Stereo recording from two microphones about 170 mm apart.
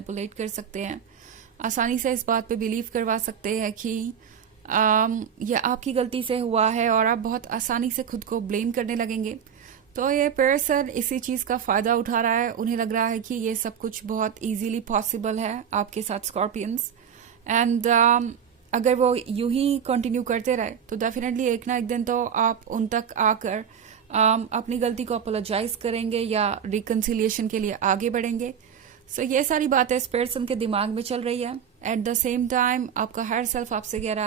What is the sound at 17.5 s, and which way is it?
A woman's voice, 45° right (ahead or behind).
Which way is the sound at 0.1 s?
45° right (ahead or behind).